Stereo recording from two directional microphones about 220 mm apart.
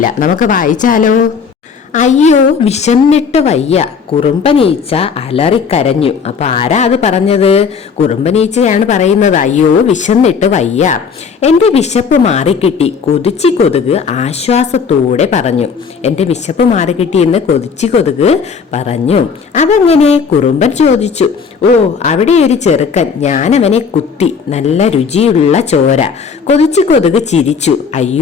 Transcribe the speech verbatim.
നമുക്ക് വായിച്ചാലോ? അയ്യോ വിശന്നിട്ട് വയ്യ, കുറുമ്പനീച്ച അലറിക്കരഞ്ഞു. അപ്പൊ ആരാ അത് പറഞ്ഞത്? കുറുമ്പനീച്ചയാണ് പറയുന്നത്. അയ്യോ വിശന്നിട്ട് വയ്യ, എന്റെ വിശപ്പ് മാറിക്കിട്ടി, കൊതിച്ചി കൊതുക് ആശ്വാസത്തോടെ പറഞ്ഞു. എന്റെ വിശപ്പ് മാറിക്കിട്ടി എന്ന് കൊതിച്ചി കൊതുക് പറഞ്ഞു. അതെങ്ങനെ? കുറുമ്പൻ ചോദിച്ചു. ഓ, അവിടെ ഒരു ചെറുക്കൻ, ഞാനവനെ കുത്തി, നല്ല രുചിയുള്ള ചോര. കൊതിച്ചി കൊതുക് ചിരിച്ചു. അയ്യോ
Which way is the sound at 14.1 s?
30° left (ahead or behind).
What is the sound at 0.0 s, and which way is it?
A woman's voice, 35° left (ahead or behind).